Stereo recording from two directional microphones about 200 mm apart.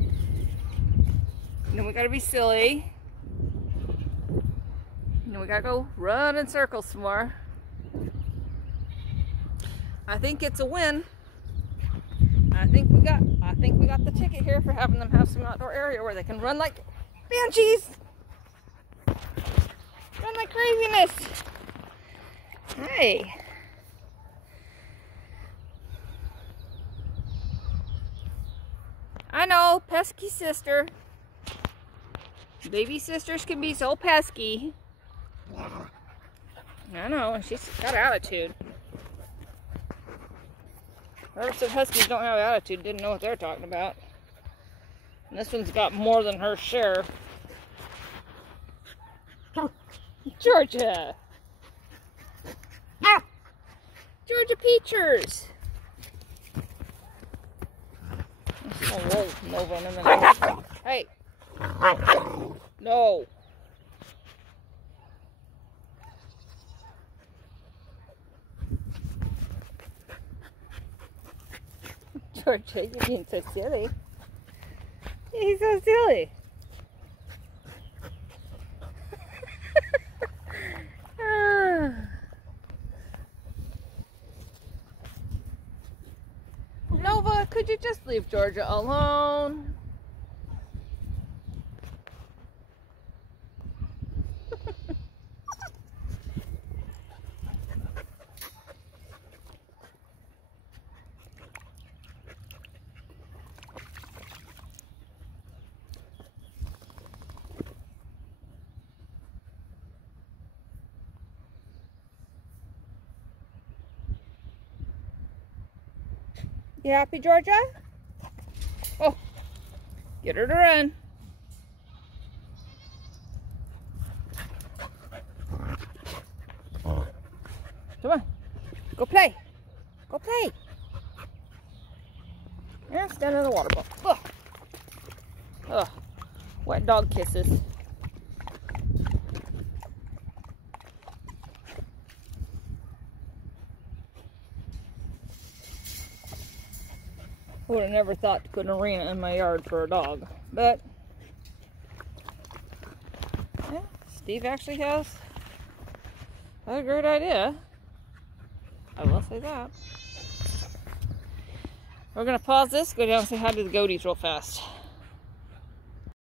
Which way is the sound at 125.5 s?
10° right (ahead or behind).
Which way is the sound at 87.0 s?
15° left (ahead or behind).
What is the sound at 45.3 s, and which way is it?
Speech, 5° right (ahead or behind).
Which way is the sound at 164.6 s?
Centre (ahead or behind).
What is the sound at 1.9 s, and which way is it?
A woman's voice, 35° right (ahead or behind).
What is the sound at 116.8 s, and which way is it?
Speech, 15° right (ahead or behind).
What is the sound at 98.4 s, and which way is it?
Dog, 15° right (ahead or behind).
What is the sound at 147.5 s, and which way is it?
Speech, 25° right (ahead or behind).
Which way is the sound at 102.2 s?
10° right (ahead or behind).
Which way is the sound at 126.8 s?
20° right (ahead or behind).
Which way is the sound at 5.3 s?
15° right (ahead or behind).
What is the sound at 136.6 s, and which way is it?
Speech, 10° right (ahead or behind).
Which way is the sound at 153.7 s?
Centre (ahead or behind).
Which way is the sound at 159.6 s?
35° right (ahead or behind).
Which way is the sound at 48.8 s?
10° left (ahead or behind).